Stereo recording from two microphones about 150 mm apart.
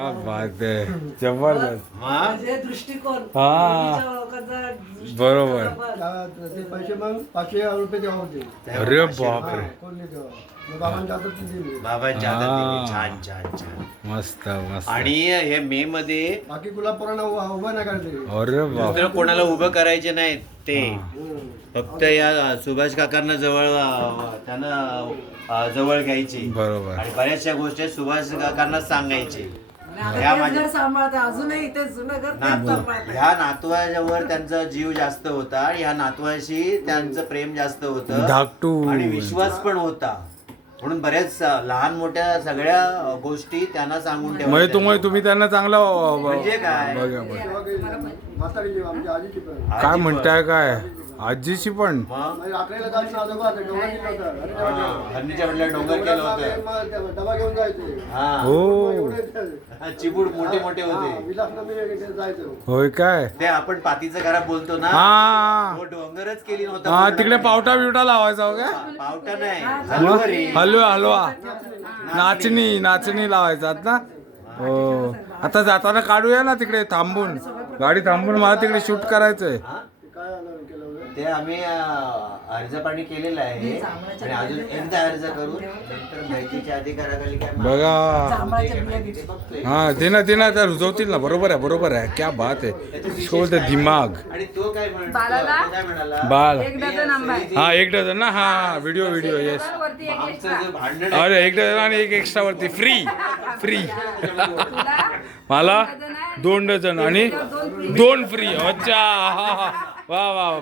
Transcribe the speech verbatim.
क्या बात आहे, जबरदस्त. माझे दृष्टिकोन बरोबर. ते पैसे मग पाचशे रुपये द्यावं होते. अरे बापरे, बाबांच्या छान छान छान मस्त मस्त. आणि हे मे मध्ये बाकी कोल्हापुराला उभं नाही करायचे. अरे बापरे, कोणाला उभं करायचे नाहीत ते, फक्त या सुभाष काकांना जवळ त्यांना जवळ घ्यायचे. बरोबर. आणि बऱ्याचशा गोष्टी सुभाष काकांना सांगायचे. ह्या नातवावर त्यांचा जीव जास्त होता, ह्या नातवाशी त्यांचं प्रेम जास्त होतं आणि विश्वास पण होता. म्हणून बऱ्याच लहान मोठ्या सगळ्या गोष्टी त्यांना सांगून ठेवल्या. तुम्ही त्यांना चांगला म्हणजे काय काय म्हणताय, काय आजीशी पण डोंगर केलं होतं. चिबूड मोठे मोठे होते. होय काय, ते आपण पातीचं घरा बोलतो ना, डोंगरच केली नव्हता. तिकडे पावटा बिवटा लावायचा हो का? पावटा नाही, हलवा हलवा नाचणी नाचणी लावायचा ना. हो, आता जाताना काढूया ना तिकडे थांबून, गाडी थांबून मला तिकडे शूट करायचंय. ते आम्ही अर्ज पाणी केलेलं आहे आणि अजून एकदा अर्ज करून नंतर माहितीच्या अधिकाराखाली काय बघा. हा ते ना ते ना त्या रुजवतील ना. बरोबर आहे बरोबर आहे. क्या बात आहे, शो द दिमाग. आणि तो काय म्हणाला बाल, हा एक डझन ना. हा व्हिडिओ व्हिडिओ येस. अरे एक डझन आणि एक एक्स्ट्रा वरती फ्री फ्री. मला दोन डझन आणि दोन फ्री. अच्छा वा वा.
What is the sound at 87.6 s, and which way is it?
Speech, 25° right (ahead or behind).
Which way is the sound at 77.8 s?
20° right (ahead or behind).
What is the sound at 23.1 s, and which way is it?
A man's voice, 90° left.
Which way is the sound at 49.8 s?
15° right (ahead or behind).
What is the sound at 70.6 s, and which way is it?
Speech, 35° right (ahead or behind).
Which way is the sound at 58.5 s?
30° right (ahead or behind).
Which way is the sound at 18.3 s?
5° right (ahead or behind).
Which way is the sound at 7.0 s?
15° left (ahead or behind).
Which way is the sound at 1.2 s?
15° left (ahead or behind).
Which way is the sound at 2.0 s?
35° left (ahead or behind).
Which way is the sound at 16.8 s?
15° left (ahead or behind).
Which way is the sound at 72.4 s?
25° right (ahead or behind).